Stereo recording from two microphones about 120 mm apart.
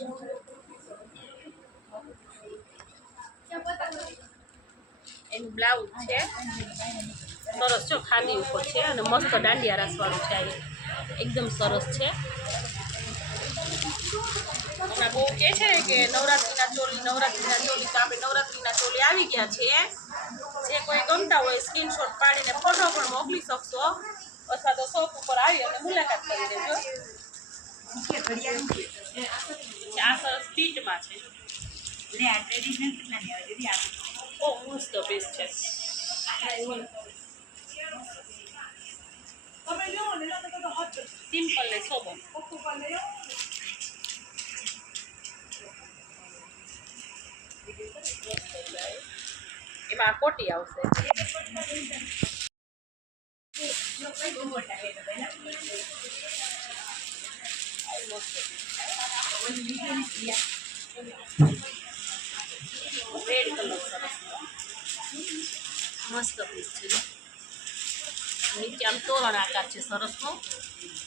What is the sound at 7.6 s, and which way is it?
A woman's voice, 30° left (ahead or behind).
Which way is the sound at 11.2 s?
40° left (ahead or behind).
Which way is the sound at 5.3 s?
25° left (ahead or behind).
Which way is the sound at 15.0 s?
25° left (ahead or behind).